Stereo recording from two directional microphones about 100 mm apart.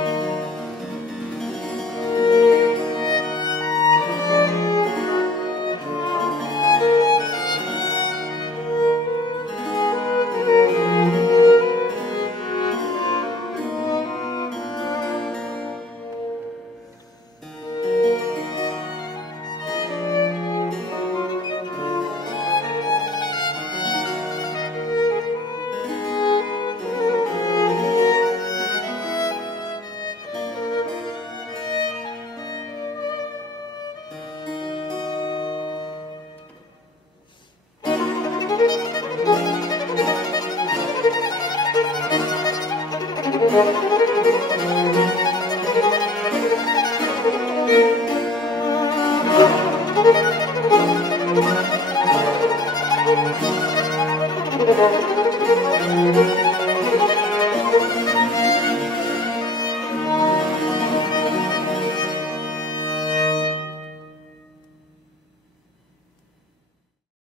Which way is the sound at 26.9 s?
40° left (ahead or behind).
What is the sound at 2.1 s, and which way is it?
Music, 45° left (ahead or behind).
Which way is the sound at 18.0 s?
45° left (ahead or behind).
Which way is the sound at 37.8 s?
40° left (ahead or behind).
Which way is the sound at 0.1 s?
45° left (ahead or behind).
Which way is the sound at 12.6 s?
Centre (ahead or behind).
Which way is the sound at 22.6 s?
45° left (ahead or behind).